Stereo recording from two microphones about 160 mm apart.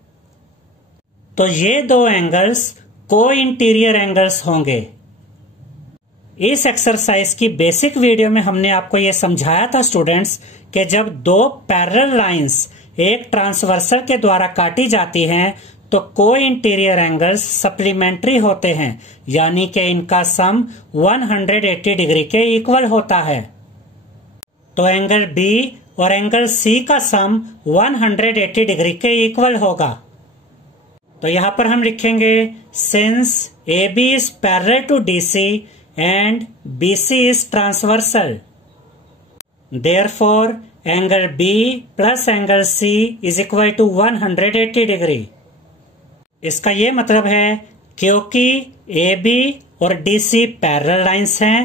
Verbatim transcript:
तो ये दो एंगल्स को इंटीरियर एंगल्स होंगे। इस एक्सरसाइज की बेसिक वीडियो में हमने आपको ये समझाया था स्टूडेंट्स कि जब दो पैरेलल लाइंस एक ट्रांसवर्सल के द्वारा काटी जाती हैं तो को इंटीरियर एंगल्स सप्लीमेंट्री होते हैं, यानी कि इनका सम एक सौ अस्सी डिग्री के इक्वल होता है। तो एंगल बी और एंगल सी का सम एक सौ अस्सी डिग्री के इक्वल होगा। तो यहां पर हम लिखेंगे since A B is parallel to D C and B C is transversal, therefore angle B plus angle C is equal to एक सौ अस्सी डिग्री। इसका ये मतलब है क्योंकि ए बी और डी सी पैरेलल लाइंस हैं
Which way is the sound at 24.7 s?
50° left (ahead or behind).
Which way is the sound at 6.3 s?
45° left (ahead or behind).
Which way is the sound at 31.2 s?
45° left (ahead or behind).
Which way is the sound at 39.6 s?
45° left (ahead or behind).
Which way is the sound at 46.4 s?
45° left (ahead or behind).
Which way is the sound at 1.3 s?
50° left (ahead or behind).